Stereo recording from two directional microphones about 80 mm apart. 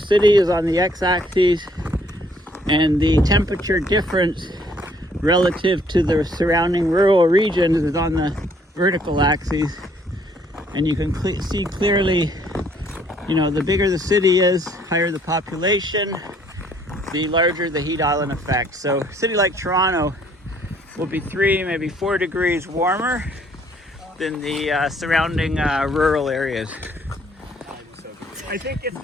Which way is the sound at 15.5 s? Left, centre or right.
Right.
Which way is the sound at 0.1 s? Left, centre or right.
Right.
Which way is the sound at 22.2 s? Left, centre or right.
Right.